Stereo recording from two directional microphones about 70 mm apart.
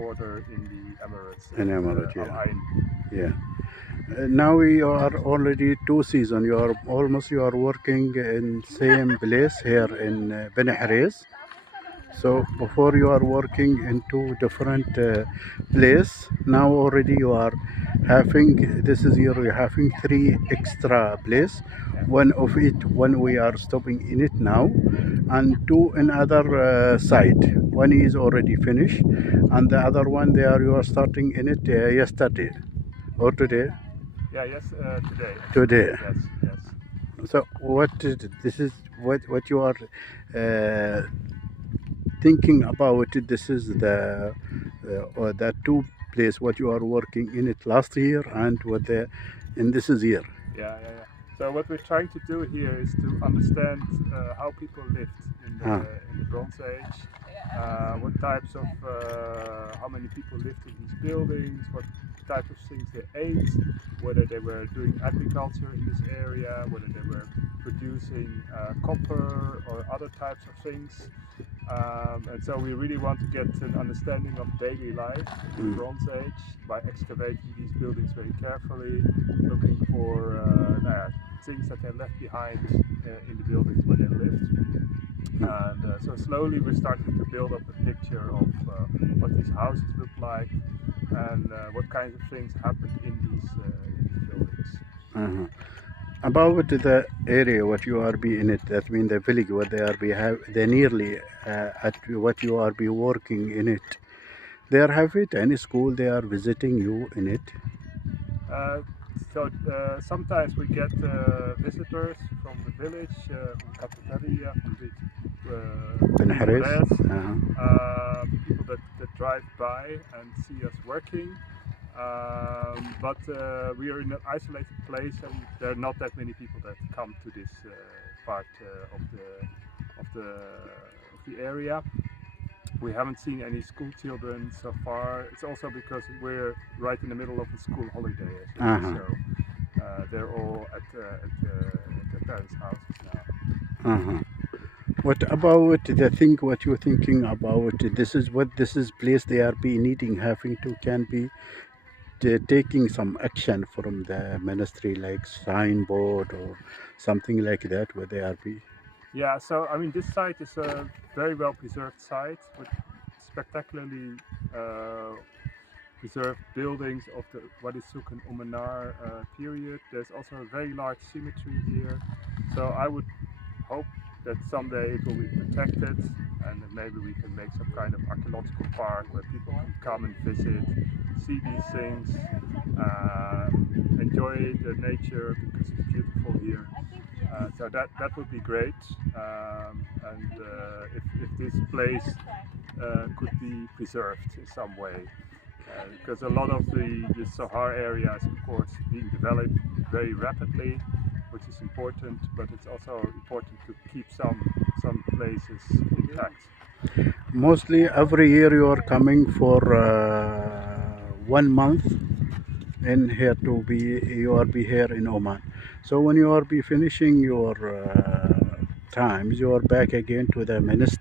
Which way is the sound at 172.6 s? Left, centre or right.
Right.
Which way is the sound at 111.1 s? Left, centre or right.
Right.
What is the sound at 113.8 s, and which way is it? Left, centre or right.
Speech, right.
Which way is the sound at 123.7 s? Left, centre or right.
Right.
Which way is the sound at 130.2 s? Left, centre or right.
Right.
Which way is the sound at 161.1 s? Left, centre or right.
Right.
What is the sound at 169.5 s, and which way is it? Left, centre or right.
Speech, right.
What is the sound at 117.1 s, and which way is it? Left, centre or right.
Speech, right.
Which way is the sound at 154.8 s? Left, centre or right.
Right.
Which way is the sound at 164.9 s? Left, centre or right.
Right.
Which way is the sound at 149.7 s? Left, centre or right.
Right.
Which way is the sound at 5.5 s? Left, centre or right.
Right.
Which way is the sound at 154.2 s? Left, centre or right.
Right.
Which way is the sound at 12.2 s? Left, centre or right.
Right.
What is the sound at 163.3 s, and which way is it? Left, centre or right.
Speech, right.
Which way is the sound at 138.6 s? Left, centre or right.
Right.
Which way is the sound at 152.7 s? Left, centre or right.
Right.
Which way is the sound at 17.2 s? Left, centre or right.
Right.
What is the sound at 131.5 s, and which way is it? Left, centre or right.
Speech, right.